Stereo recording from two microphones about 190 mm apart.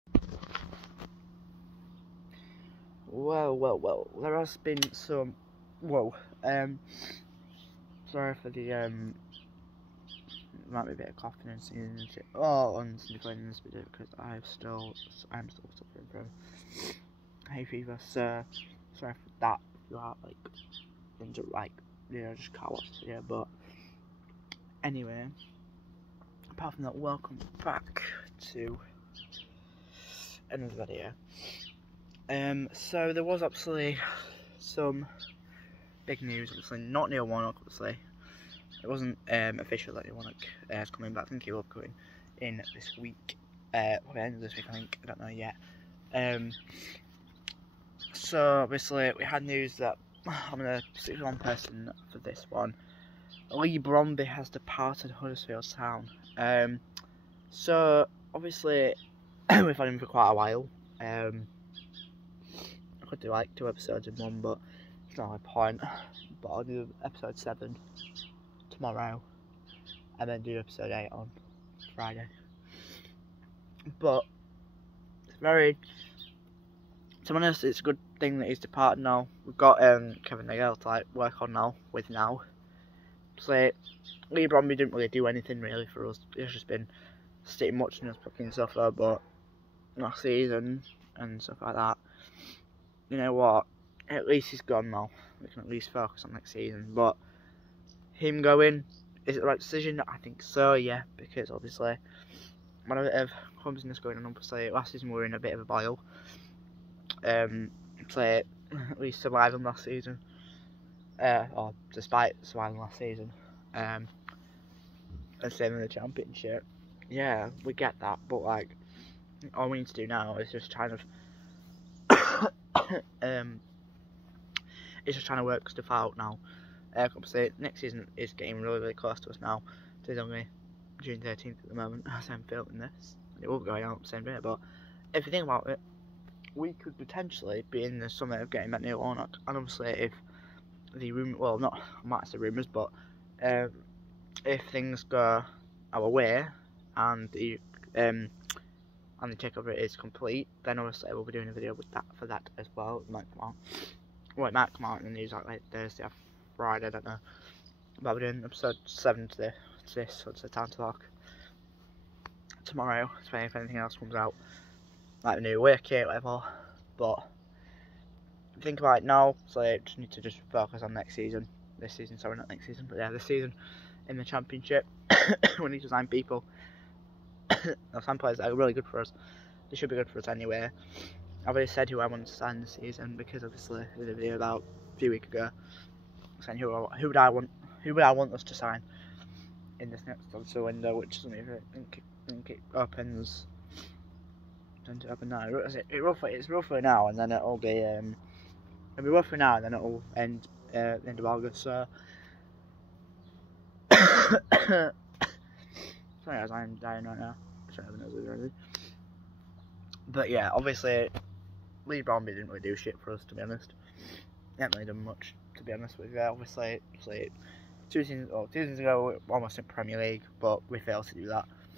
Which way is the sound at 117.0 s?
5° right (ahead or behind).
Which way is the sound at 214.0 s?
Centre (ahead or behind).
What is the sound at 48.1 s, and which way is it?
Speech, centre (ahead or behind).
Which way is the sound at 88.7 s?
Centre (ahead or behind).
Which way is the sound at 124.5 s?
Centre (ahead or behind).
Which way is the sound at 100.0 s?
10° right (ahead or behind).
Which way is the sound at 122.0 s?
5° left (ahead or behind).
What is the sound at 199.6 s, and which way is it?
Speech, 5° right (ahead or behind).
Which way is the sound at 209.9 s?
5° right (ahead or behind).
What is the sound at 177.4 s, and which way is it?
Speech, centre (ahead or behind).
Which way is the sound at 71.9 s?
5° right (ahead or behind).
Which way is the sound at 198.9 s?
10° right (ahead or behind).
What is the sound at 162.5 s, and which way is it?
Speech, centre (ahead or behind).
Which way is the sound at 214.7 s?
10° right (ahead or behind).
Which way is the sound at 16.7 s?
10° right (ahead or behind).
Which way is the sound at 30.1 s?
5° left (ahead or behind).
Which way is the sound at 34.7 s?
15° right (ahead or behind).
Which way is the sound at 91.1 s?
10° right (ahead or behind).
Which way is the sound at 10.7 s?
10° right (ahead or behind).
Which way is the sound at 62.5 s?
10° right (ahead or behind).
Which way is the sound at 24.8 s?
15° right (ahead or behind).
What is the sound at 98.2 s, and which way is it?
Speech, 5° right (ahead or behind).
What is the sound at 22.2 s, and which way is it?
Speech, 5° right (ahead or behind).